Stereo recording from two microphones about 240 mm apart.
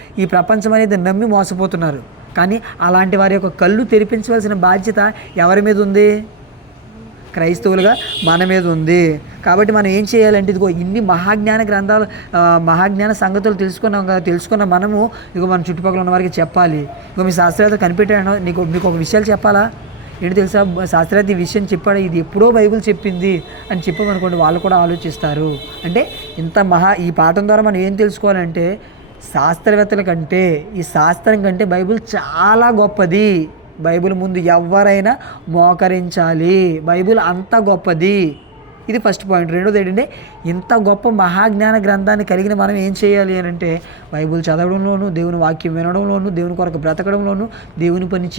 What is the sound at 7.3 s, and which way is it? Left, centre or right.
Speech, right.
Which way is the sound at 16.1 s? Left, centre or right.
Right.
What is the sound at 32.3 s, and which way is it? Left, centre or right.
Speech, right.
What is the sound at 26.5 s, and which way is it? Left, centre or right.
Speech, right.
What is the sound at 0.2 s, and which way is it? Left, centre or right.
Speech, right.